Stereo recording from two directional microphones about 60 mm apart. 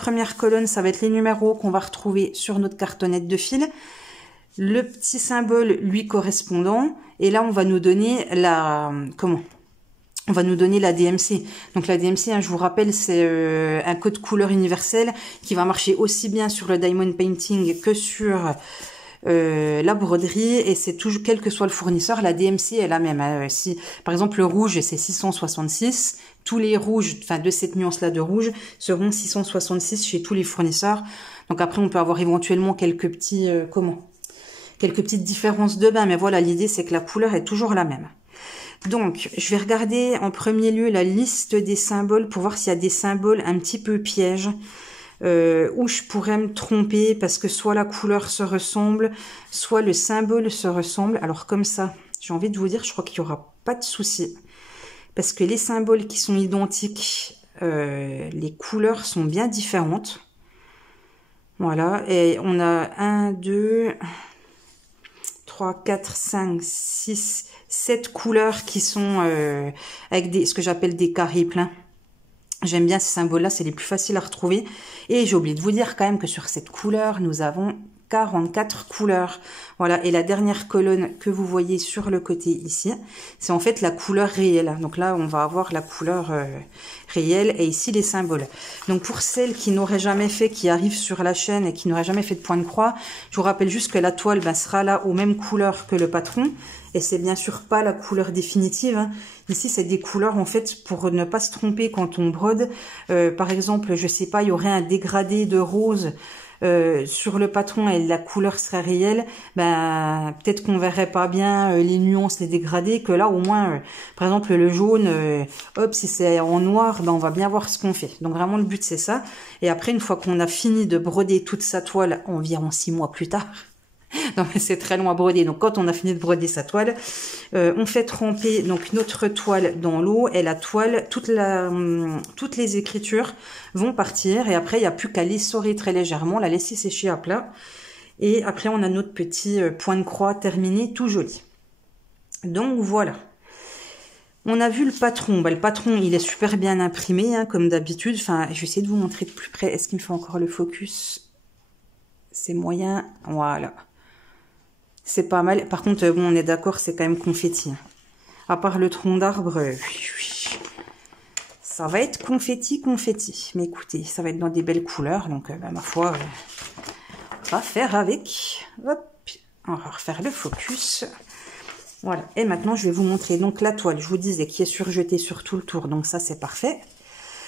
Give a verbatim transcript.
Première colonne, ça va être les numéros qu'on va retrouver sur notre cartonnette de fil. Le petit symbole lui correspondant. Et là, on va nous donner la... Comment ? On va nous donner la D M C. Donc la D M C, hein, je vous rappelle, c'est euh, un code couleur universel qui va marcher aussi bien sur le diamond painting que sur euh, la broderie. Et c'est toujours, quel que soit le fournisseur, la D M C est la même. Hein. Si, par exemple, le rouge, c'est six cent soixante-six. Tous les rouges, enfin de cette nuance-là de rouge, seront six cent soixante-six chez tous les fournisseurs. Donc après, on peut avoir éventuellement quelques petits, euh, comment, quelques petites différences de bain. Mais voilà, l'idée, c'est que la couleur est toujours la même. Donc, je vais regarder en premier lieu la liste des symboles pour voir s'il y a des symboles un petit peu pièges euh, où je pourrais me tromper parce que soit la couleur se ressemble, soit le symbole se ressemble. Alors comme ça, j'ai envie de vous dire, je crois qu'il n'y aura pas de souci parce que les symboles qui sont identiques, euh, les couleurs sont bien différentes. Voilà, et on a un, deux... trois, quatre, cinq, six, sept couleurs qui sont euh, avec des, ce que j'appelle des carrés pleins. J'aime bien ces symboles-là, c'est les plus faciles à retrouver. Et j'ai oublié de vous dire quand même que sur cette couleur, nous avons quarante-quatre couleurs. Voilà, et la dernière colonne que vous voyez sur le côté ici, c'est en fait la couleur réelle. Donc là, on va avoir la couleur euh, réelle et ici les symboles. Donc pour celles qui n'auraient jamais fait, qui arrivent sur la chaîne et qui n'auraient jamais fait de point de croix, je vous rappelle juste que la toile ben, sera là aux mêmes couleurs que le patron. Et c'est bien sûr pas la couleur définitive. Hein. Ici, c'est des couleurs, en fait, pour ne pas se tromper quand on brode. Euh, par exemple, je sais pas, il y aurait un dégradé de rose euh, sur le patron et la couleur serait réelle. Ben, peut-être qu'on verrait pas bien euh, les nuances, les dégradés, que là, au moins, euh, par exemple, le jaune, euh, hop, si c'est en noir, ben, on va bien voir ce qu'on fait. Donc, vraiment, le but, c'est ça. Et après, une fois qu'on a fini de broder toute sa toile, environ six mois plus tard, non mais c'est très long à broder, donc quand on a fini de broder sa toile, euh, on fait tremper donc notre toile dans l'eau et la toile, toute la, hum, toutes les écritures vont partir et après il n'y a plus qu'à l'essorer très légèrement, la laisser sécher à plat et après on a notre petit euh, point de croix terminé tout joli. Donc voilà. On a vu le patron, bah, le patron il est super bien imprimé hein, comme d'habitude, enfin je vais essayer de vous montrer de plus près, est-ce qu'il me fait encore le focus? C'est moyen, voilà. C'est pas mal. Par contre, bon, on est d'accord, c'est quand même confetti. À part le tronc d'arbre, ça va être confetti, confetti. Mais écoutez, ça va être dans des belles couleurs. Donc, bah, ma foi, on va faire avec. Hop, on va refaire le focus. Voilà. Et maintenant, je vais vous montrer donc la toile. Je vous disais qui est surjetée sur tout le tour. Donc ça, c'est parfait.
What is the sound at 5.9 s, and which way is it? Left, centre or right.
Speech, right.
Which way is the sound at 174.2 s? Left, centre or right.
Right.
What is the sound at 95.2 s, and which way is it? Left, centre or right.
Speech, centre.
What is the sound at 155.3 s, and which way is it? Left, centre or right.
Speech, centre.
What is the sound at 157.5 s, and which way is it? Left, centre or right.
Speech, centre.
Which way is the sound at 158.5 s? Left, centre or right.
Right.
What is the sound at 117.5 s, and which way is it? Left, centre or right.
Speech, right.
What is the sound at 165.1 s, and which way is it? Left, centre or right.
Speech, right.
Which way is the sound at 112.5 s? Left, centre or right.
Right.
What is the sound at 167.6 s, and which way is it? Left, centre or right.
Speech, centre.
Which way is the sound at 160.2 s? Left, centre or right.
Centre.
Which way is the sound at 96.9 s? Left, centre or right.
Right.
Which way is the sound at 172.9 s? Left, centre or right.
Right.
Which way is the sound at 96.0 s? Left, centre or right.
Right.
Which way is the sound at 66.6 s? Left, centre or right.
Centre.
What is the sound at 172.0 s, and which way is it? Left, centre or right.
Speech, left.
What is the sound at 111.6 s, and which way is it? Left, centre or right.
Speech, right.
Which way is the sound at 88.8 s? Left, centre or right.
Centre.